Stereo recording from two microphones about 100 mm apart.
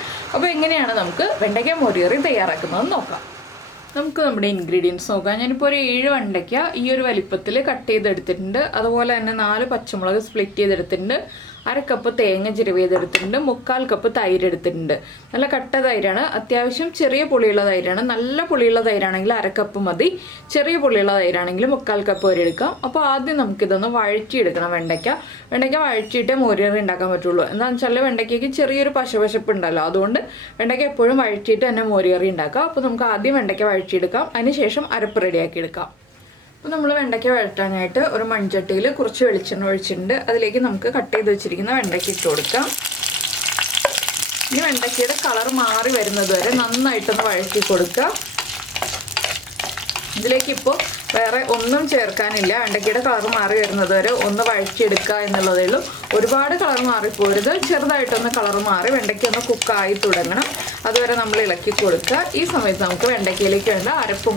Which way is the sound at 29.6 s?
40° left (ahead or behind).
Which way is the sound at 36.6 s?
35° left (ahead or behind).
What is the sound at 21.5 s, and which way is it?
Speech, 40° left (ahead or behind).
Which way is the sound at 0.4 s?
35° left (ahead or behind).